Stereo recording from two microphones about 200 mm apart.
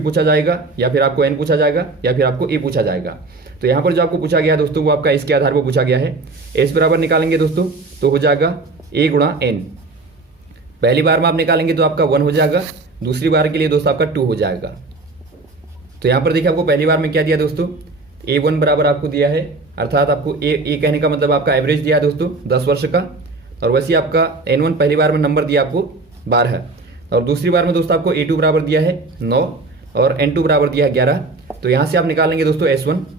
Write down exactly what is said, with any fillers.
पूछा जाएगा या फिर आपको एन पूछा जाएगा या फिर आपको ए पूछा जाएगा। तो यहाँ पर जो आपको पूछा गया दोस्तों वो आपका इसके आधार पर पूछा गया है। एस बराबर निकालेंगे दोस्तों तो हो जाएगा ए गुणा एन। पहली बार में आप निकालेंगे तो आपका वन हो जाएगा, दूसरी बार के लिए दोस्तों आपका टू हो जाएगा। तो यहाँ पर देखिए आपको पहली बार में क्या दिया दोस्तों, ए वन बराबर आपको दिया है, अर्थात आपको ए ए कहने का मतलब आपका एवरेज दिया है दोस्तों दस वर्ष का। और वैसे आपका एन वन पहली बार में नंबर दिया आपको बारह, और दूसरी बार में दोस्तों आपको ए टू बराबर दिया है नौ और एन टू बराबर दिया है ग्यारह। तो यहाँ से आप निकालेंगे दोस्तों एस वन।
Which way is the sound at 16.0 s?
55° right (ahead or behind).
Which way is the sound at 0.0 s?
50° right (ahead or behind).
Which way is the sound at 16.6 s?
55° right (ahead or behind).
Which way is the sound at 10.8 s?
55° right (ahead or behind).